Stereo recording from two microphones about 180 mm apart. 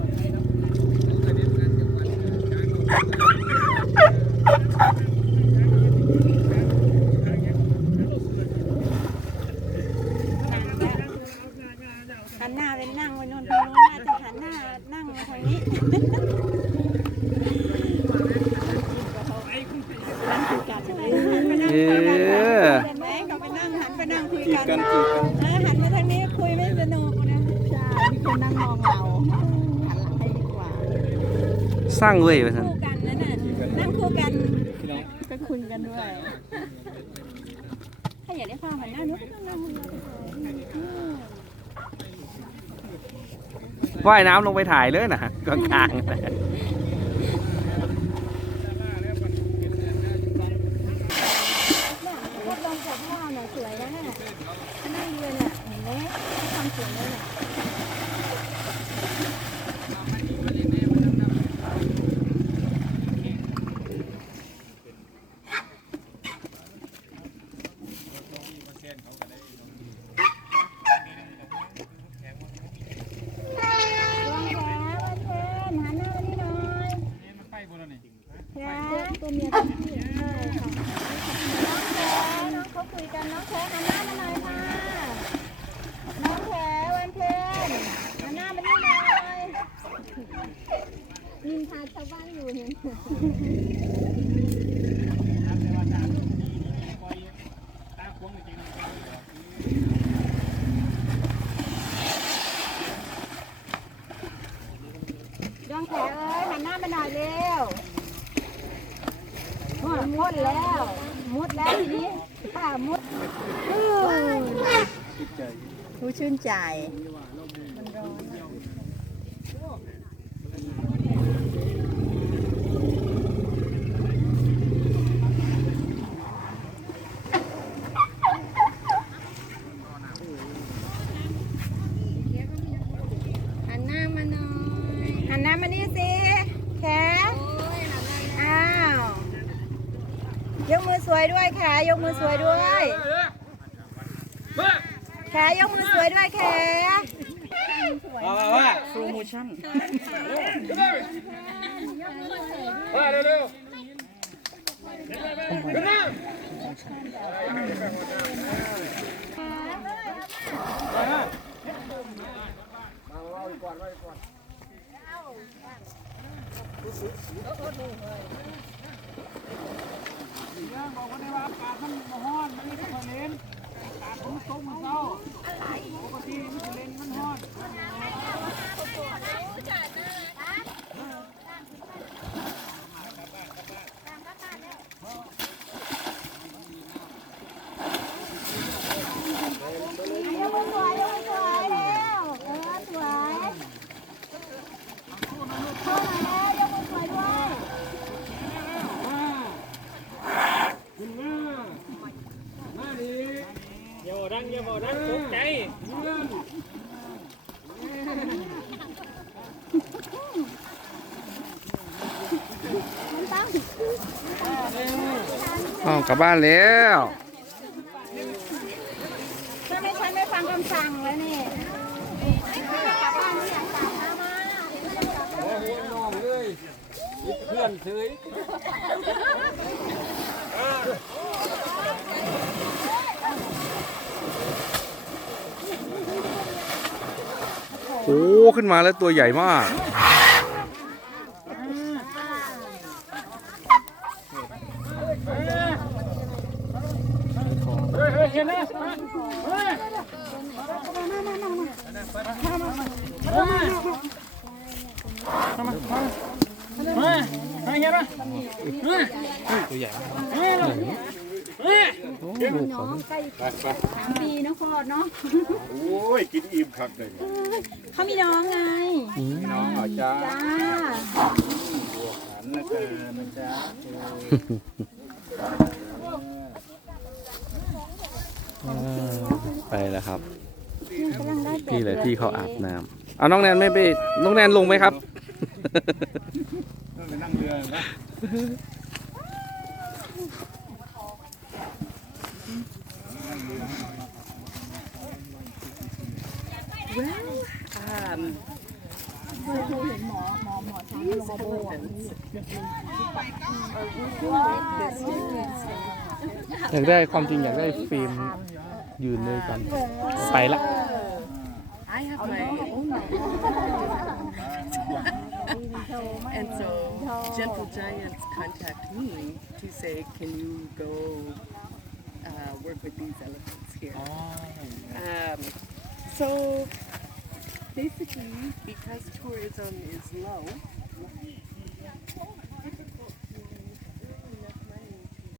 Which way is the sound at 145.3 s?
50° right (ahead or behind).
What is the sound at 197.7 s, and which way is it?
Vehicle, 5° right (ahead or behind).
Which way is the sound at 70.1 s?
50° right (ahead or behind).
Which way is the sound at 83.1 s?
5° right (ahead or behind).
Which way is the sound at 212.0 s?
Centre (ahead or behind).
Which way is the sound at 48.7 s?
55° left (ahead or behind).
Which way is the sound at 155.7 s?
50° left (ahead or behind).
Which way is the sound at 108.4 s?
55° right (ahead or behind).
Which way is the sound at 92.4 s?
55° right (ahead or behind).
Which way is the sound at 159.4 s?
30° left (ahead or behind).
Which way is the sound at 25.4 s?
40° right (ahead or behind).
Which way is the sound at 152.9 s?
50° left (ahead or behind).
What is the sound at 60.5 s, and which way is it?
Vehicle, 45° right (ahead or behind).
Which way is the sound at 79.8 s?
50° right (ahead or behind).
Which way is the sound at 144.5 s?
35° right (ahead or behind).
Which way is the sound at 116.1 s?
25° right (ahead or behind).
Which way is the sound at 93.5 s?
55° right (ahead or behind).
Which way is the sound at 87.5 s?
55° right (ahead or behind).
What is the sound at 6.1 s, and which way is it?
Vehicle, 10° left (ahead or behind).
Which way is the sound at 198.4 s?
5° right (ahead or behind).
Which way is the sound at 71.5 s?
50° right (ahead or behind).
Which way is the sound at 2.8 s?
10° left (ahead or behind).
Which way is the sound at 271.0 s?
30° right (ahead or behind).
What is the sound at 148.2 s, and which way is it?
Speech, 35° left (ahead or behind).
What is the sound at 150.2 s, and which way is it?
Speech, 40° left (ahead or behind).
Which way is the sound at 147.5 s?
45° left (ahead or behind).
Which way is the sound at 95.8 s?
55° right (ahead or behind).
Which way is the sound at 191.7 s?
35° left (ahead or behind).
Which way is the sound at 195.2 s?
Centre (ahead or behind).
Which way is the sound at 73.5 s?
50° right (ahead or behind).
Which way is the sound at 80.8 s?
Centre (ahead or behind).